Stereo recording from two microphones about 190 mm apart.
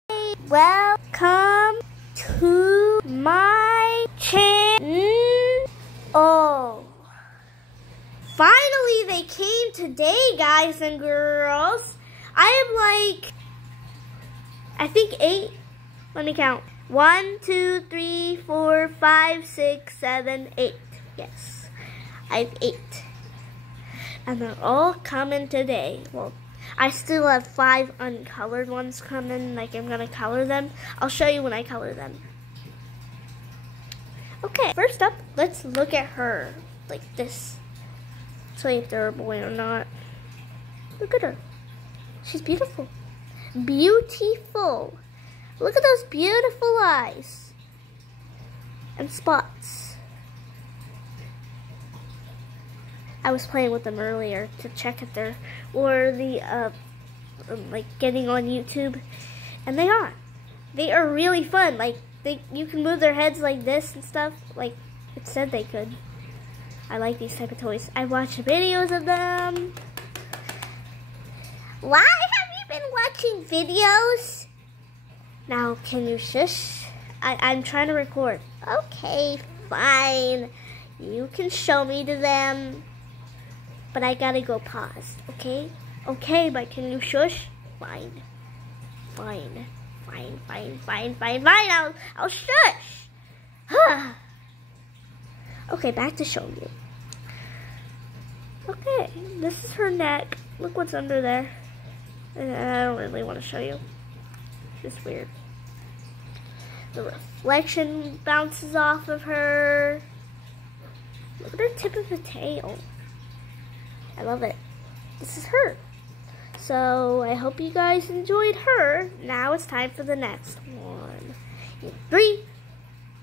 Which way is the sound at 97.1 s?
15° left (ahead or behind).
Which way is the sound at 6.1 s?
10° left (ahead or behind).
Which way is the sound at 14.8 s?
5° left (ahead or behind).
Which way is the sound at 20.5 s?
10° left (ahead or behind).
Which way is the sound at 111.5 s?
5° left (ahead or behind).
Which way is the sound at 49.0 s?
15° left (ahead or behind).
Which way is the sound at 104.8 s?
10° left (ahead or behind).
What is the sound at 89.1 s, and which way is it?
A woman's voice, 5° left (ahead or behind).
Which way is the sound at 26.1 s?
20° right (ahead or behind).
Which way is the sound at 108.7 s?
5° left (ahead or behind).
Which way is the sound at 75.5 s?
10° left (ahead or behind).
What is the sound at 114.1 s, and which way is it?
Speech, 20° left (ahead or behind).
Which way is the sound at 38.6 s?
20° left (ahead or behind).